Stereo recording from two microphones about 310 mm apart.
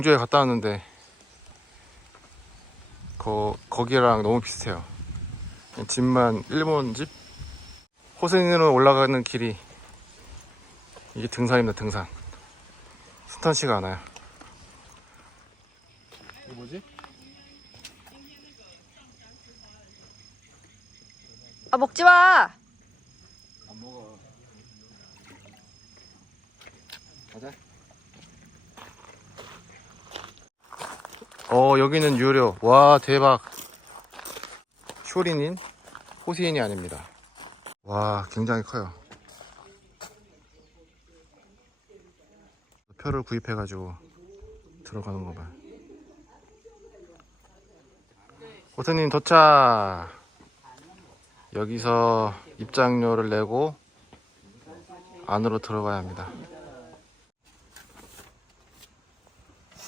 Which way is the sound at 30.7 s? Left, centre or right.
Centre.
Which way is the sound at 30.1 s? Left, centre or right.
Right.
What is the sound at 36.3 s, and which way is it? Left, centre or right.
Speech, centre.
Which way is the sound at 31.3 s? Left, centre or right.
Centre.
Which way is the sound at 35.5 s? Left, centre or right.
Centre.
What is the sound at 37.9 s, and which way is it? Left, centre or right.
Speech, centre.